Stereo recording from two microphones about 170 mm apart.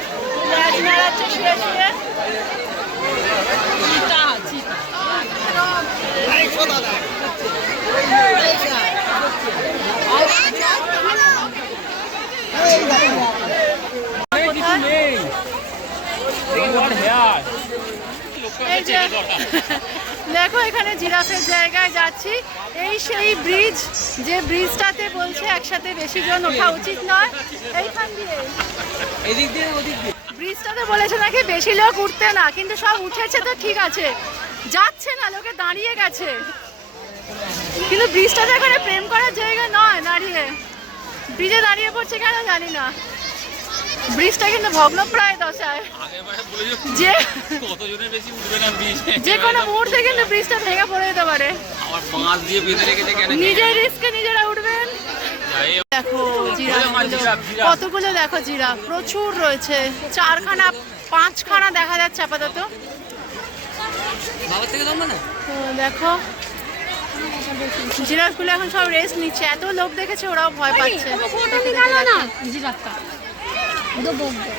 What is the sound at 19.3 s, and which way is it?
Speech, 5° left (ahead or behind).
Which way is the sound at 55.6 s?
30° left (ahead or behind).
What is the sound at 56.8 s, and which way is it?
A man's voice, 20° left (ahead or behind).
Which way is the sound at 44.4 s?
5° left (ahead or behind).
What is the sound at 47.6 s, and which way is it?
Speech, 45° left (ahead or behind).